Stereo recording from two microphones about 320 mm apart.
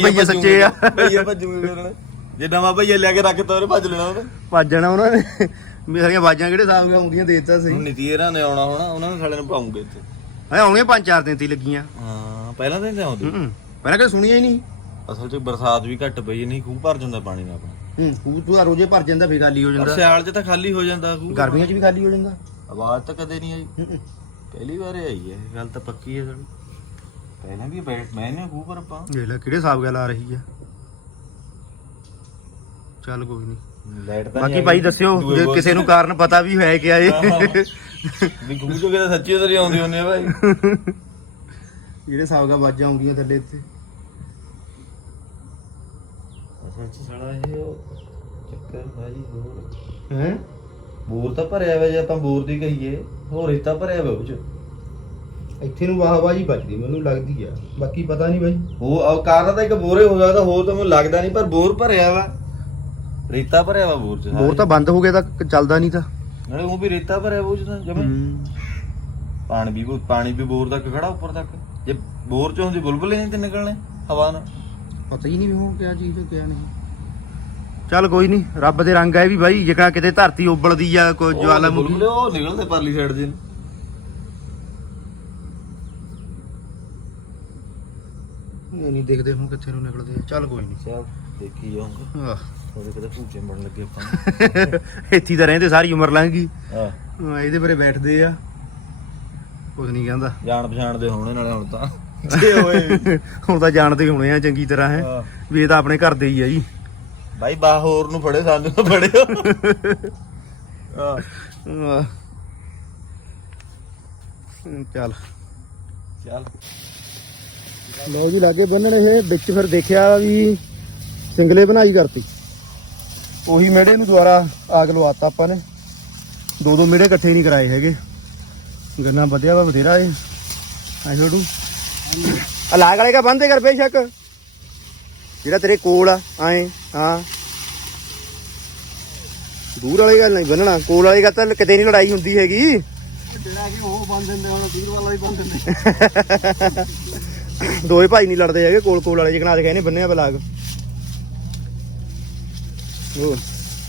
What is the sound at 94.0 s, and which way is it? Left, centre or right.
Speech, centre.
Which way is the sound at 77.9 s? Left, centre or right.
Centre.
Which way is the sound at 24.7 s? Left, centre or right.
Centre.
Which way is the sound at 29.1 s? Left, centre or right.
Centre.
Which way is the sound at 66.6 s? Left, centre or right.
Centre.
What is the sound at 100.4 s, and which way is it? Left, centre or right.
A man's voice, centre.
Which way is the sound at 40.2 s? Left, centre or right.
Centre.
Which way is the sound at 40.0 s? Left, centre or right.
Centre.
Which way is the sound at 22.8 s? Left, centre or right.
Centre.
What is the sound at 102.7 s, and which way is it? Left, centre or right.
A man's voice, centre.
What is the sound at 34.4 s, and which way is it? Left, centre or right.
Speech, centre.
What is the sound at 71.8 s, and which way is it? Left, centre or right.
A man's voice, centre.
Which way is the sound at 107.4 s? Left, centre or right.
Centre.